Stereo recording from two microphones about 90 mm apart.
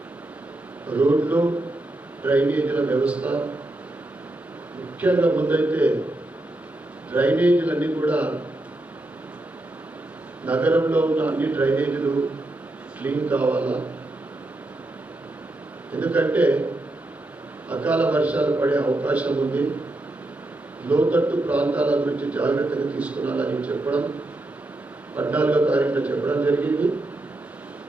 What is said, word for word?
రోడ్లు, డ్రైనేజీల వ్యవస్థ, ముఖ్యంగా ముందైతే డ్రైనేజీలన్నీ కూడా నగరంలో ఉన్న అన్ని డ్రైనేజీలు క్లీన్ కావాలా. ఎందుకంటే అకాల వర్షాలు పడే అవకాశం ఉంది, లోతట్టు ప్రాంతాల గురించి జాగ్రత్తగా తీసుకున్నాలని చెప్పడం పద్నాలుగో తారీఖున చెప్పడం జరిగింది.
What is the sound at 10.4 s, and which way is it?
A man's voice, 15° right (ahead or behind).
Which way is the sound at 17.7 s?
15° right (ahead or behind).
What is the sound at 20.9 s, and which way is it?
A man's voice, 15° right (ahead or behind).